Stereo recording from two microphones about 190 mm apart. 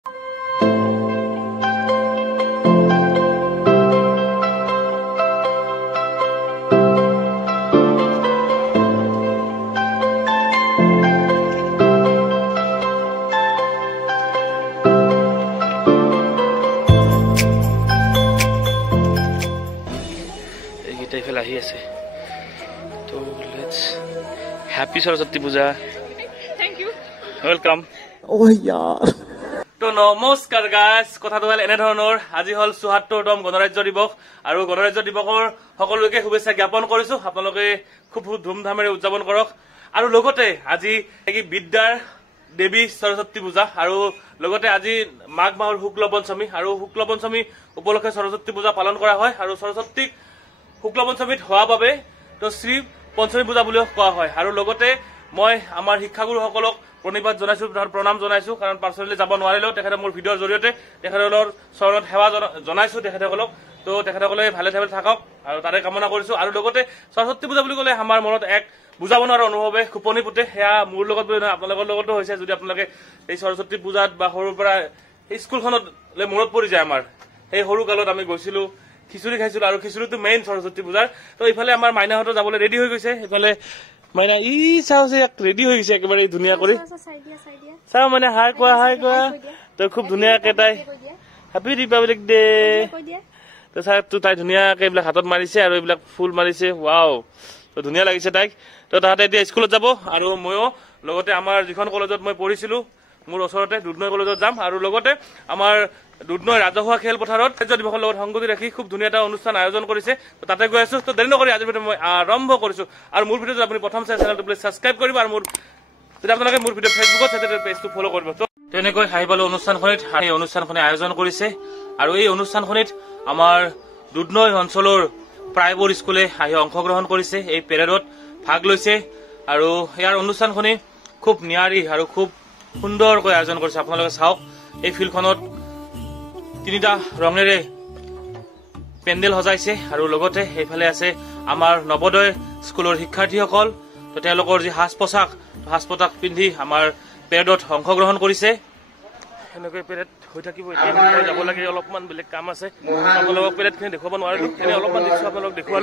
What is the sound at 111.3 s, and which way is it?
A man's voice, 5° right (ahead or behind).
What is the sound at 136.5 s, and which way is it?
A man's voice, centre (ahead or behind).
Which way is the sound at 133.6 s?
Centre (ahead or behind).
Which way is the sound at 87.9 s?
10° left (ahead or behind).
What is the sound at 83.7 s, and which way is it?
Speech, 30° left (ahead or behind).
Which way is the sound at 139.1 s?
Centre (ahead or behind).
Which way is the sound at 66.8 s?
5° right (ahead or behind).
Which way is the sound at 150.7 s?
60° right (ahead or behind).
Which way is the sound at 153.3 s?
5° right (ahead or behind).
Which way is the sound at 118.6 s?
10° left (ahead or behind).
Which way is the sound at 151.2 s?
Centre (ahead or behind).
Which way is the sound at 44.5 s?
5° right (ahead or behind).